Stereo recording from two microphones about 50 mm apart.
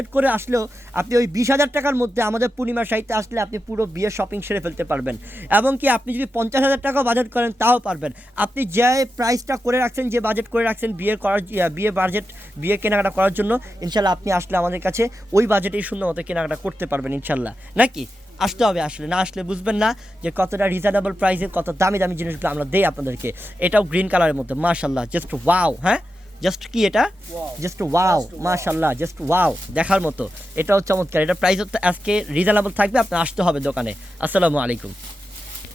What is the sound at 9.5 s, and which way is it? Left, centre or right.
Speech, right.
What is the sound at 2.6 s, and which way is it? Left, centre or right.
Speech, right.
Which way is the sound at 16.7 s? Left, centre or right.
Right.